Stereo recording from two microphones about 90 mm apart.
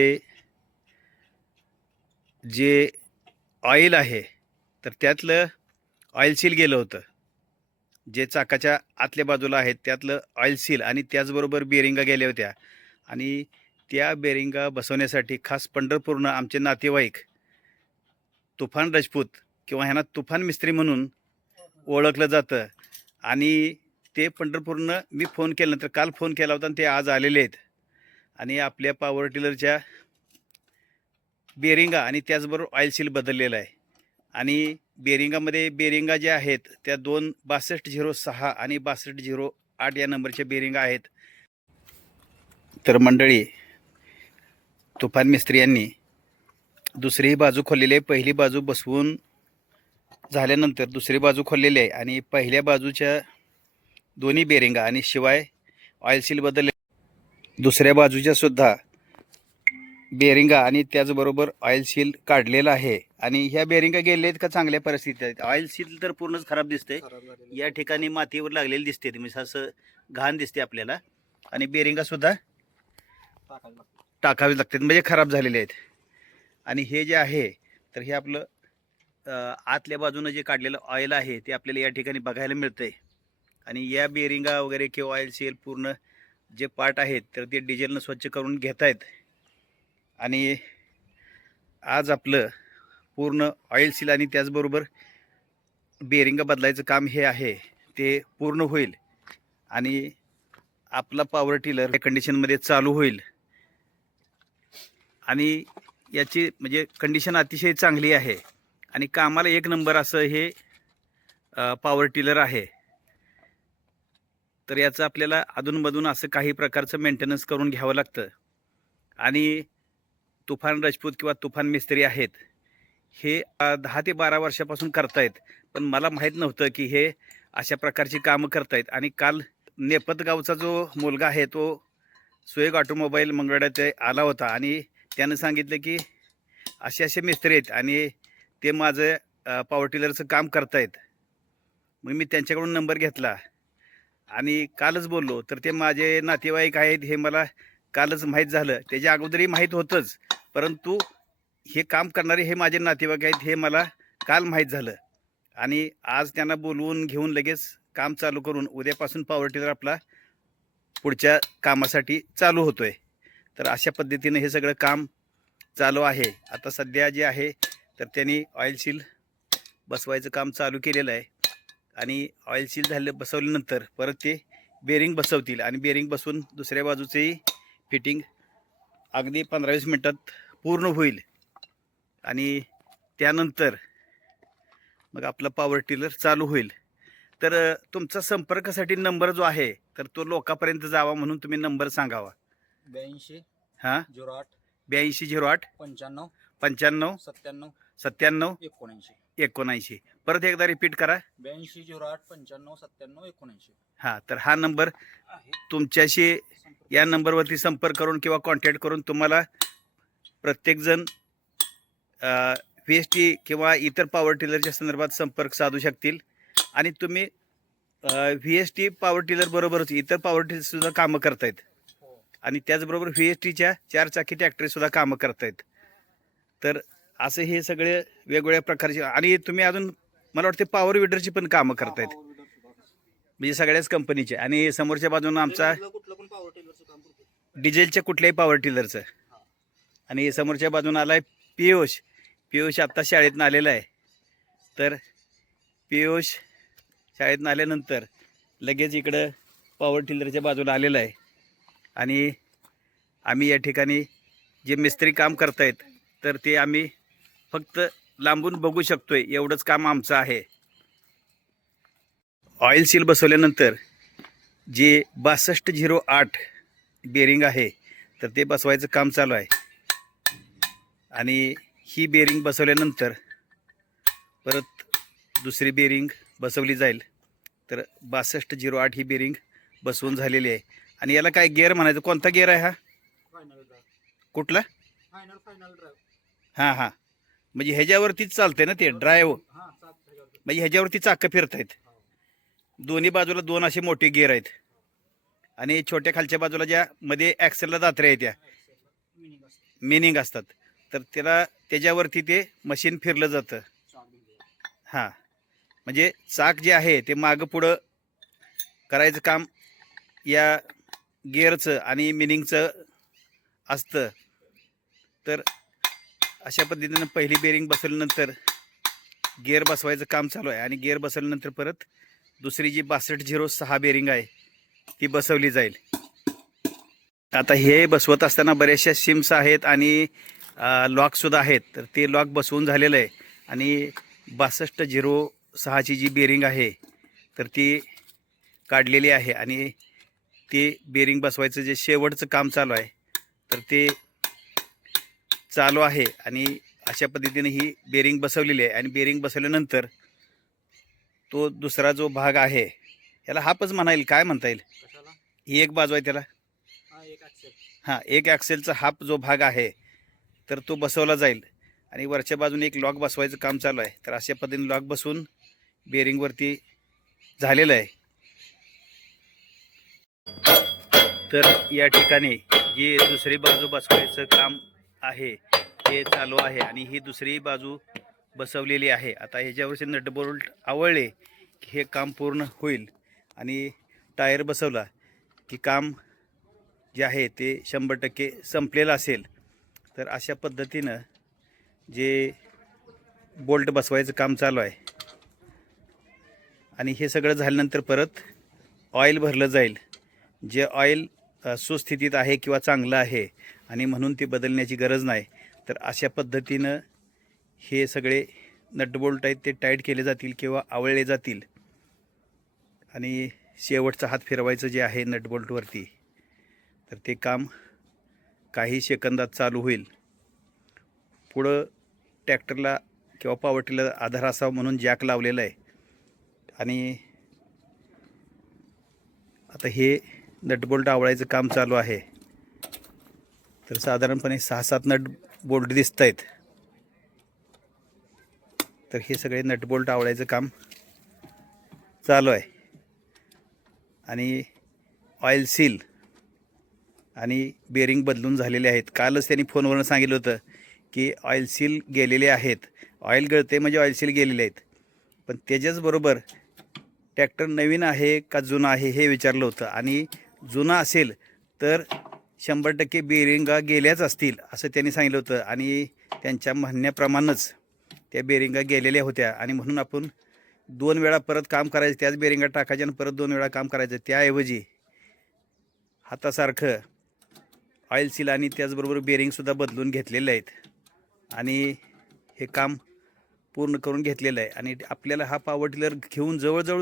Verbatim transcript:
जे ऑइल आहे तर त्यातलं ऑइल सील गेलं होतं, जे चाकाच्या आतल्या बाजूला आहेत त्यातलं ऑइल सील, आणि त्याचबरोबर बेरिंगा गेल्या होत्या. आणि त्या बेरिंगा बसवण्यासाठी खास पंढरपूरनं आमचे नातेवाईक तुफान राजपूत किंवा ह्यांना तुफान मिस्त्री म्हणून ओळखलं जातं, आणि ते पंढरपूरनं मी फोन केल्यानंतर काल फोन केला होता आणि ते आज आलेले आहेत. आणि आपल्या पॉवर टिलरच्या बेरिंगा आणि त्याचबरोबर ऑइल सील बदललेलं आहे. आणि बेरिंगामध्ये बेरिंगा ज्या आहेत त्या दोन बासष्ट झिरो सहा आणि बासष्ट झिरो आठ या नंबरच्या बेरिंगा आहेत. तर मंडळी, तुफान मिस्त्री यांनी दुसरी बाजू खोललेली आहे. पहिली बाजू बसवून झाल्यानंतर दुसरी बाजू खोललेली आहे आणि पहिल्या बाजूच्या दोन्ही बेरिंगा आणि शिवाय ऑइल सील बदलले. दुसऱ्या बाजूच्या सुद्धा बेरिंगा आणि त्याचबरोबर ऑइल सील काढलेला आहे. आणि ह्या बेरिंगा गेले आहेत का चांगल्या परिस्थितीत आहेत. ऑइल सील तर पूर्णच खराब दिसते, या ठिकाणी मातीवर लागलेली दिसते, म्हणजे असं घाण दिसते आपल्याला. आणि बेरिंगा सुद्धा टाकावी लागतात, म्हणजे खराब झालेले आहेत. आणि हे जे आहे तर हे आपलं आतल्या बाजूनं जे काढलेलं ऑइल आहे ते आपल्याला या ठिकाणी बघायला मिळतंय. आणि या बेरिंगा वगैरे किंवा ऑइल सील पूर्ण जे पार्ट आहेत तर ते डिझेलनं स्वच्छ करून घेत आहेत. आणि आज आपलं पूर्ण ऑइल सील आणि त्याचबरोबर बेरिंगा बदलायचं काम हे आहे ते पूर्ण होईल आणि आपला पॉवर टिलर कंडिशनमध्ये चालू होईल. आणि याची म्हणजे कंडिशन अतिशय चांगली आहे आणि कामाला एक नंबर असं हे पॉवर टिलर आहे. तर याचं आपल्याला अधूनमधून असं काही प्रकारचं मेंटेनन्स करून घ्यावं लागतं. आणि तुफान राजपूत किंवा तुफान मिस्त्री आहेत हे दहा ते बारा वर्षापासून करतायत, पण मला माहीत नव्हतं की हे अशा प्रकारची कामं करतायत. आणि काल नेपतगावचा जो मुलगा आहे तो सुयोग ऑटोमोबाईल मंगळवाड्यात आला होता आणि त्यानं सांगितलं की असे असे मिस्त्री आहेत आणि ते माझं पॉवर टिलरचं काम करतायत. मग मी त्यांच्याकडून नंबर घेतला आणि कालच बोललो. तर ते माझे नातेवाईक आहेत हे मला कालच माहीत झालं. त्याच्या अगोदरही माहीत होतंच, परंतु हे काम करणारे हे माझे नातेवाईक आहेत हे मला काल माहीत झालं. आणि आज त्यांना बोलवून घेऊन लगेच काम चालू करून उद्यापासून पॉवर टिलर आपला पुढच्या कामासाठी चालू होतो आहे. तर अशा पद्धतीने हे सगळं काम चालू आहे. आता सध्या जे आहे तर त्यांनी ऑइल सील बसवायचं काम चालू केलेलं आहे. आणि ऑइल सील झालं बसवल्यानंतर परत ते बेरिंग बसवतील आणि बेरिंग बसवून दुसऱ्या बाजूचंही फिटिंग अगदी पंधरा वीस मिनटात पूर्ण होईल. आणि त्यानंतर मग आपला पॉवर टिलर चालू होईल. तर तुमचा संपर्कासाठी नंबर जो आहे तर तो लोकांपर्यंत जावा म्हणून तुम्ही नंबर सांगावा. ब्याऐंशी हां झिरो आठ ब्याऐंशी झिरो आठ पंच्याण्णव पंच्याण्णव सत्त्याण्णव सत्त्याण्णव एकोणऐंशी एकोणऐंशी परत एकदा रिपीट करा. ब्याऐंशी झिरो आठ पंच्याण्णव सत्त्याण्णव एकोणऐंशी. हां, तर हा नंबर तुमच्याशी या नंबरवरती संपर्क करून किंवा कॉन्टॅक्ट करून तुम्हाला प्रत्येकजण व्ही एस टी किंवा इतर पॉवर टिलरच्या संदर्भात संपर्क साधू शकतील. आणि तुम्ही व्ही एस टी पॉवर टिलरबरोबरच इतर पॉवर टिलरसुद्धा कामं करतायत आणि त्याचबरोबर व्ही एस टीच्या चारचाकी ट्रॅक्टरसुद्धा कामं करतायत. तर असं हे सगळे वेगवेगळ्या प्रकारचे. आणि तुम्ही अजून मला वाटते पॉवर विडरची पण कामं करतायत, म्हणजे सगळ्याच कंपनीचे. आणि समोरच्या बाजूनं आमचा डिझेलच्या कुठल्याही पॉवर टिलरचं. आणि समोरच्या बाजूनं आला आहे पियुष. पियुष आत्ता शाळेतनं आलेला आहे. तर पियुष शाळेतनं आल्यानंतर लगेच इकडं पॉवर टिलरच्या बाजूला आलेलं आहे. आणि आम्ही या ठिकाणी जे मिस्त्री काम करतायत तर ते आम्ही फक्त लांबून बघू शकतोय एवढंच काम आमचं आहे. ऑइल सील बसवल्यानंतर जे बासष्ट झिरो आठ बेरिंग आहे तर ते बसवायचं काम चालू आहे. आणि ही बेरिंग बसवल्यानंतर परत दुसरी बेरिंग बसवली जाईल. तर बासष्ट झिरो आठ ही बेरिंग बसवून झालेली आहे. आणि याला काय गिअर म्हणायचं, कोणता गिअर आहे हा? कुठला? हां हां म्हणजे ह्याच्यावरतीच चालतंय ना ते ड्राईव्ह, म्हणजे ह्याच्यावरती चाकं फिरत आहेत. दोन्ही बाजूला दोन असे मोठे गिअर आहेत आणि छोट्या खालच्या बाजूला ज्या मध्ये ॲक्सेलला दात्रे आहेत त्या मिनिंग असतात. तर त्याला त्याच्यावरती ते मशीन फिरलं जातं. हां म्हणजे चाक जे आहे ते मागं पुढं करायचं काम या गिअरचं आणि मिनिंगचं असतं. तर अशा पद्धतीनं पहिली बेरिंग बसवल्यानंतर गिअर बसवायचं काम चालू आहे. आणि गिअर बसवल्यानंतर परत दुसरी जी बासष्ट झिरो सहा बेरिंग आहे ती बसवली जाईल. आता हे बसवत असताना बऱ्याचशा सिम्स आहेत आणि लॉकसुद्धा आहेत. तर ते लॉक बसवून झालेलं आहे. आणि बासष्ट झिरो सहाची जी बेरिंग आहे तर ती काढलेली आहे आणि ते बेरिंग बसवायचं जे शेवटचं काम चालू आहे तर ते चालू आहे. आणि अशा पद्धतीने ही बेरिंग बसवलेली आहे. आणि बेरिंग बसवल्यानंतर तो दुसरा जो भाग आहे याला हापच म्हणता येईल, काय म्हणता येईल, ही एक बाजू आहे त्याला, हां एक ॲक्सेलचा हाप जो भाग आहे तर तो बसवला जाईल. आणि वरच्या बाजूने एक लॉक बसवायचं काम चालू आहे. तर अशा पद्धतीने लॉक बसवून बेरिंगवरती झालेलं आहे. तर या ठिकाणी जी दुसरी बाजू बसवायचं काम आहे ते चालू आहे आणि ही दुसरी बाजू बसवलेली आहे. आता ह्याच्यावरचे नट बोल्ट आवळले की हे काम पूर्ण होईल. आणि टायर बसवला की काम जे आहे ते शंभर टक्के संपलेलं असेल. तर अशा पद्धतीनं जे बोल्ट बसवायचं काम चालू आहे. आणि हे सगळं झाल्यानंतर परत ऑइल भरलं जाईल. जे ऑइल सुस्थितीत आहे किंवा चांगलं आहे आणि म्हणून ते बदलण्याची गरज नाही. तर अशा पद्धतीनं हे सगळे नटबोल्ट आहेत ते टाईट केले जातील किंवा आवळले जातील. आणि शेवटचा हात फिरवायचं जे आहे नटबोल्टवरती तर ते काम काही सेकंदात चालू होईल. पुढं ट्रॅक्टरला किंवा पावरटीला आधार असावा म्हणून जॅक लावलेला आहे. आणि आता हे नटबोल्ट आवळायचं काम चालू आहे. तर साधारणपणे सहा सात नट बोल्ट दिसत आहेत. तर हे सगळे नटबोल्ट आवळायचं काम चालू आहे. आणि ऑइल सील आणि बेरिंग बदलून झालेले आहेत. कालच त्यांनी फोनवरून सांगितलं होतं की ऑइल सील गेलेले आहेत. ऑइल गळते म्हणजे ऑइल सील गेलेले आहेत. पण त्याच्याचबरोबर ट्रॅक्टर नवीन आहे का जुना आहे हे विचारलं होतं. आणि जुना असेल तर शंभर टक्के बेरिंगा गेल्याच असतील असं त्यांनी सांगितलं होतं. आणि त्यांच्या म्हणण्याप्रमाणेच त्या बेरिंगा गेलेल्या होत्या. आणि म्हणून आपण दोन वेळा परत काम करायचं, त्याच बेरिंगा टाकायच्या आणि परत दोन वेळा काम करायचं. त्याऐवजी हातासारखं ऑइल सील आणि त्याचबरोबर बेरिंगसुद्धा बदलून घेतलेले आहेत. आणि हे काम पूर्ण करून घेतलेलं आहे. आणि आपल्याला हा पॉवर टिलर घेऊन जवळजवळ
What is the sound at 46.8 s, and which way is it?
Speech, 15° left (ahead or behind).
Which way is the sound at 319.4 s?
55° left (ahead or behind).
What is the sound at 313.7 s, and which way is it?
Speech, 40° left (ahead or behind).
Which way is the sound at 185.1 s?
55° left (ahead or behind).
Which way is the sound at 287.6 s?
70° left (ahead or behind).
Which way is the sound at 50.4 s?
15° left (ahead or behind).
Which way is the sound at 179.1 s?
90° left.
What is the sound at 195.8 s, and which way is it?
Speech, 5° right (ahead or behind).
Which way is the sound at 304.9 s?
40° left (ahead or behind).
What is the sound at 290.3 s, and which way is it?
Speech, 60° left (ahead or behind).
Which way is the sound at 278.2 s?
45° left (ahead or behind).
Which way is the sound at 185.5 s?
55° left (ahead or behind).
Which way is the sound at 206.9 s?
25° left (ahead or behind).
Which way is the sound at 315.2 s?
55° left (ahead or behind).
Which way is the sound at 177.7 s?
70° left (ahead or behind).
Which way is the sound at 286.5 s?
55° left (ahead or behind).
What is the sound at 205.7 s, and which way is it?
Speech, 50° left (ahead or behind).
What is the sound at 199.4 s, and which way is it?
Speech, 20° left (ahead or behind).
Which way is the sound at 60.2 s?
10° left (ahead or behind).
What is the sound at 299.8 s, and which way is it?
A man's voice, 60° left (ahead or behind).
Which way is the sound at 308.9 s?
50° left (ahead or behind).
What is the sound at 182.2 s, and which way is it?
Speech, 30° left (ahead or behind).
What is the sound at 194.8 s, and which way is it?
Speech, 20° left (ahead or behind).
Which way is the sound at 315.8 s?
40° left (ahead or behind).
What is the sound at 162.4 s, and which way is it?
Speech, 30° left (ahead or behind).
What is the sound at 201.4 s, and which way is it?
Speech, 5° right (ahead or behind).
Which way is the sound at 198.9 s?
45° left (ahead or behind).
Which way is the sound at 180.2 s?
40° left (ahead or behind).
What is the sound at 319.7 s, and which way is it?
Speech, 55° left (ahead or behind).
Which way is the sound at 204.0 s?
20° left (ahead or behind).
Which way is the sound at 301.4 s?
60° left (ahead or behind).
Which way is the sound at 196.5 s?
20° left (ahead or behind).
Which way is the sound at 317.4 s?
55° left (ahead or behind).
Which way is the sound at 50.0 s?
25° left (ahead or behind).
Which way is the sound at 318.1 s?
50° left (ahead or behind).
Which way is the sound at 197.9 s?
20° left (ahead or behind).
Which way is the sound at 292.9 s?
75° left (ahead or behind).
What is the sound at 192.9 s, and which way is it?
Speech, 10° right (ahead or behind).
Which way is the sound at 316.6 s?
45° left (ahead or behind).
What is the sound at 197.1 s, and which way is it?
Speech, 5° right (ahead or behind).